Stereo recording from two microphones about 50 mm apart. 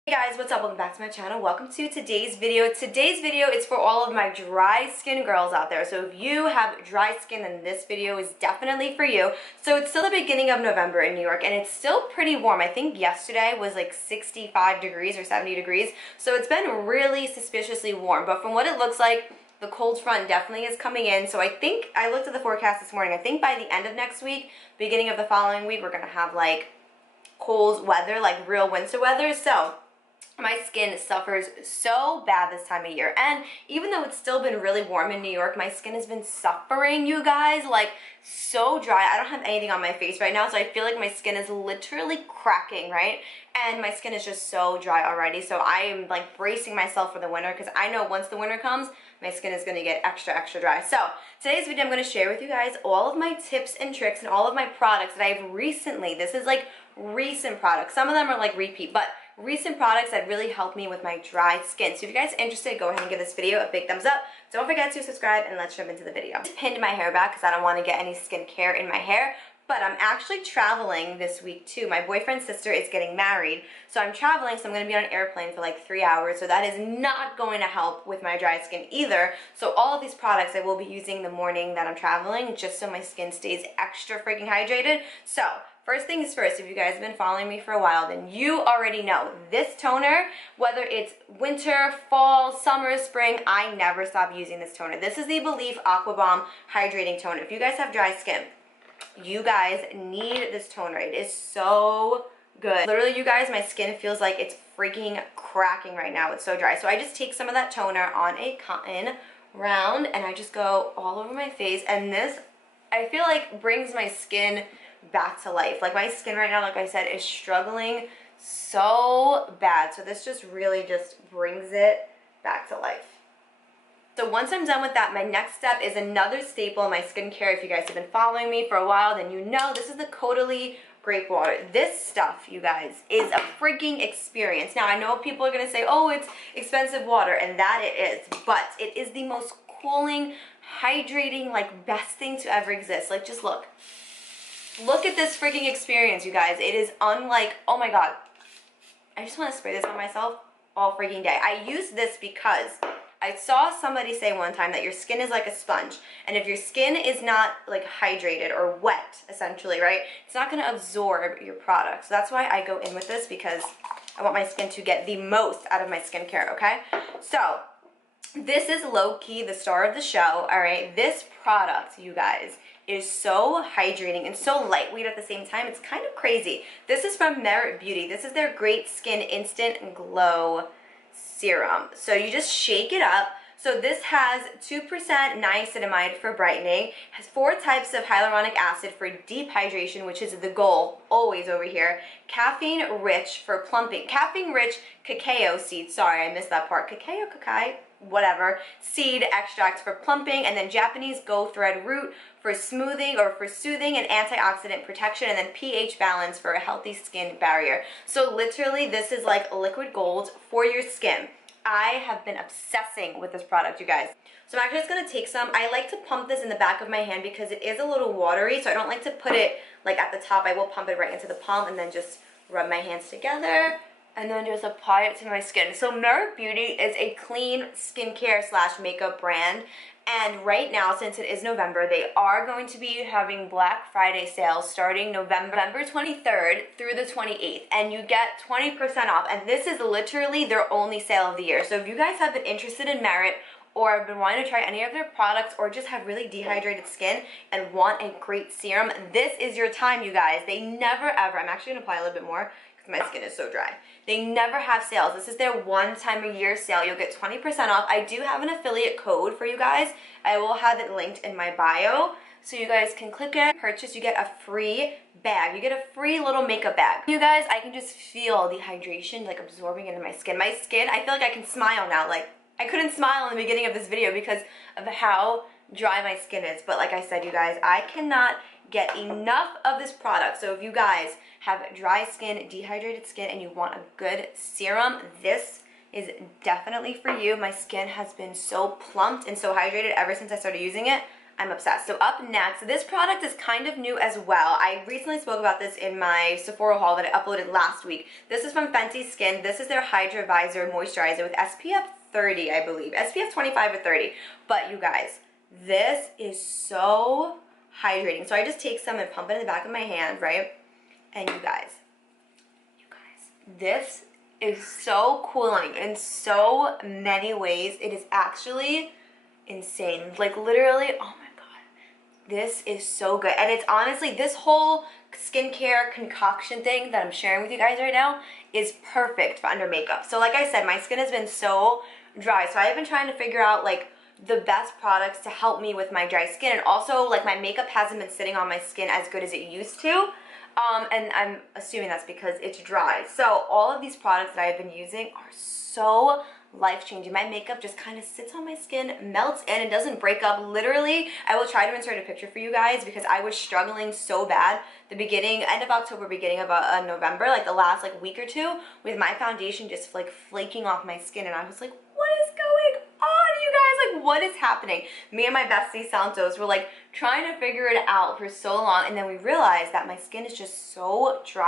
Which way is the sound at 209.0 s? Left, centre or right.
Centre.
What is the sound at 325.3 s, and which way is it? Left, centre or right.
A woman's voice, centre.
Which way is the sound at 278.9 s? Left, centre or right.
Centre.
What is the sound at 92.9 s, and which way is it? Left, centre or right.
A woman's voice, centre.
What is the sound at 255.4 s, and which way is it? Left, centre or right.
A woman's voice, centre.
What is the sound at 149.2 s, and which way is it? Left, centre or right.
A woman's voice, centre.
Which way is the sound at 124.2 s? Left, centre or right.
Centre.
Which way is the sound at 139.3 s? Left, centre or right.
Centre.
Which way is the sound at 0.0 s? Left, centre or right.
Centre.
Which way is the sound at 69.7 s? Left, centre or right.
Centre.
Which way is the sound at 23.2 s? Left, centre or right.
Centre.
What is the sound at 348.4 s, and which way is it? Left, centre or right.
A woman's voice, centre.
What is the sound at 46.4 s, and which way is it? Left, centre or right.
Speech, centre.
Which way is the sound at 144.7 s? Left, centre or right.
Centre.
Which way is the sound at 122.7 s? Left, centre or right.
Right.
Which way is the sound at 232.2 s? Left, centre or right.
Centre.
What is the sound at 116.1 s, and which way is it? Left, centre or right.
A woman's voice, centre.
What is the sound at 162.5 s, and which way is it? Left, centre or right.
Speech, centre.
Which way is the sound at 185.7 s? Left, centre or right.
Centre.